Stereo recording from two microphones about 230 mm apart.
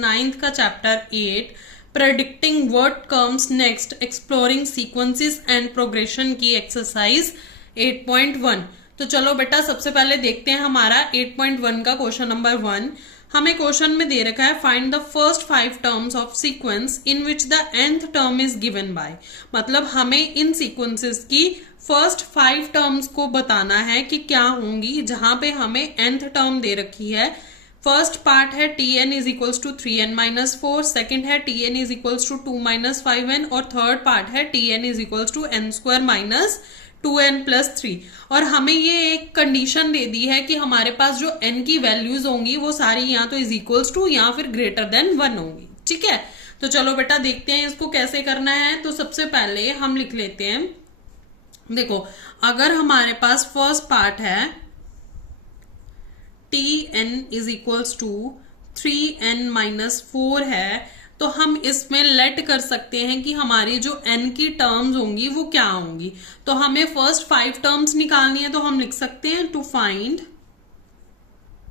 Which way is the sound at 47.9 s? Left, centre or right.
Left.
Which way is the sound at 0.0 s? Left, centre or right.
Left.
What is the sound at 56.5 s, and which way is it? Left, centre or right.
A woman's voice, left.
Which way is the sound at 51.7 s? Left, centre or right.
Left.